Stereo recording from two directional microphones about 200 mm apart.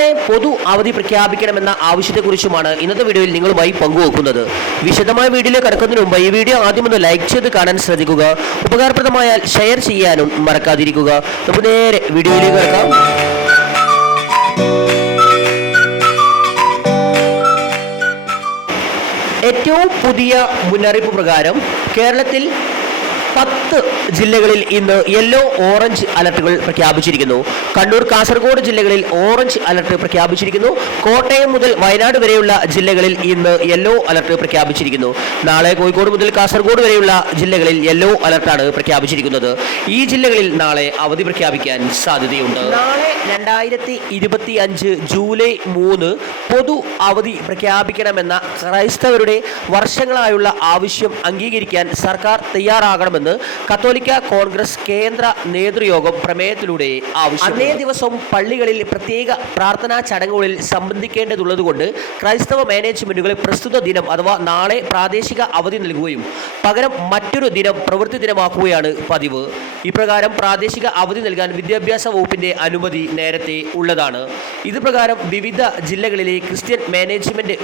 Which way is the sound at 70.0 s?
50° right (ahead or behind).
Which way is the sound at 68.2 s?
50° right (ahead or behind).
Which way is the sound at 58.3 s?
45° right (ahead or behind).